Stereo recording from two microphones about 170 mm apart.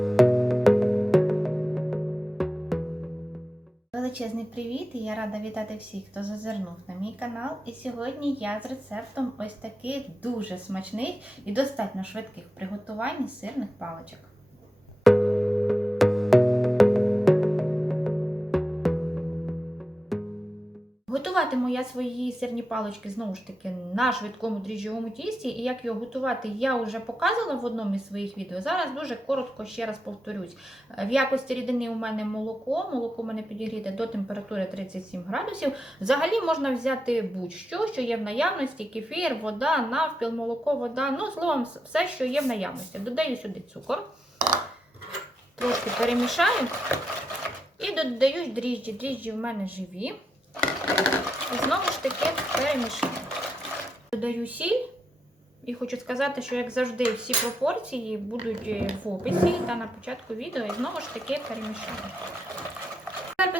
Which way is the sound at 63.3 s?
10° right (ahead or behind).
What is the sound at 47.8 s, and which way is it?
A woman's voice, 5° right (ahead or behind).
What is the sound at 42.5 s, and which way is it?
Speech, 5° right (ahead or behind).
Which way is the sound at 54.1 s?
10° right (ahead or behind).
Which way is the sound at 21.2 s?
Centre (ahead or behind).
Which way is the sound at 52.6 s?
Centre (ahead or behind).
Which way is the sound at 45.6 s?
Centre (ahead or behind).